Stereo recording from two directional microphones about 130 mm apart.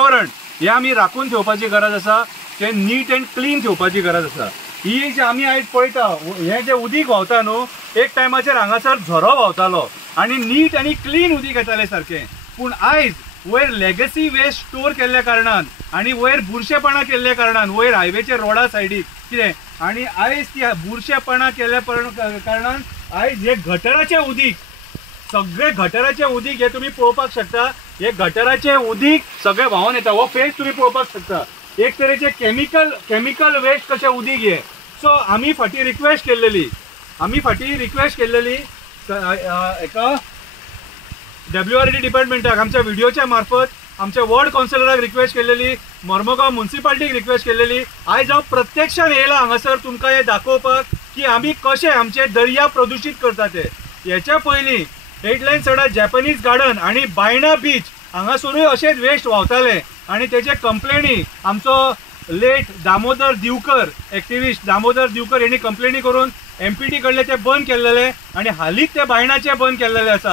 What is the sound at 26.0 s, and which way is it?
A man's voice, 20° left (ahead or behind).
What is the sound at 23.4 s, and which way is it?
Speech, 40° left (ahead or behind).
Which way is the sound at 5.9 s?
10° left (ahead or behind).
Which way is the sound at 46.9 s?
10° left (ahead or behind).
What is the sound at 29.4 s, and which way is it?
Speech, 5° right (ahead or behind).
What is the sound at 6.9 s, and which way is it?
Speech, 35° left (ahead or behind).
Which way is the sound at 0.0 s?
Centre (ahead or behind).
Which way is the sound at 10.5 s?
20° left (ahead or behind).